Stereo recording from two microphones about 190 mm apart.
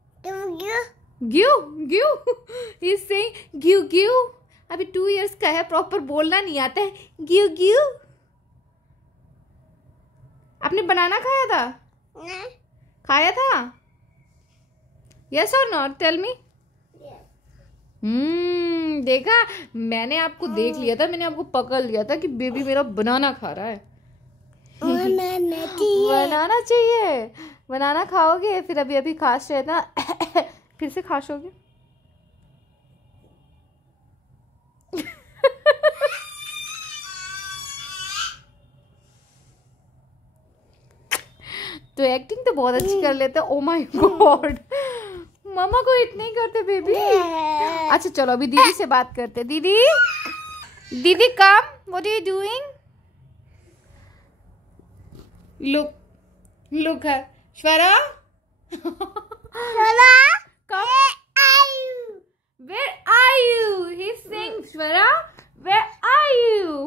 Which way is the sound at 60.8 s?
10° right (ahead or behind).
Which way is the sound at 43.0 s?
15° left (ahead or behind).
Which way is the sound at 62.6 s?
10° right (ahead or behind).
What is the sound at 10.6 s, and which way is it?
A woman's voice, 15° left (ahead or behind).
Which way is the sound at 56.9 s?
25° left (ahead or behind).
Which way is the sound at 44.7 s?
15° left (ahead or behind).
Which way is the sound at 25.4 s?
20° left (ahead or behind).